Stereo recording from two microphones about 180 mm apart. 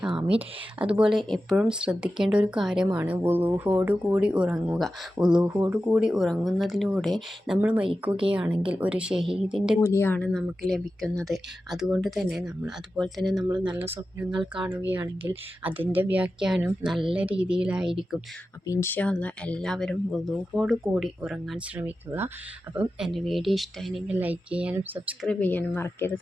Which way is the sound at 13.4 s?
25° right (ahead or behind).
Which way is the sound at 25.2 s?
5° left (ahead or behind).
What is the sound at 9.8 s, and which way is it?
Speech, 15° left (ahead or behind).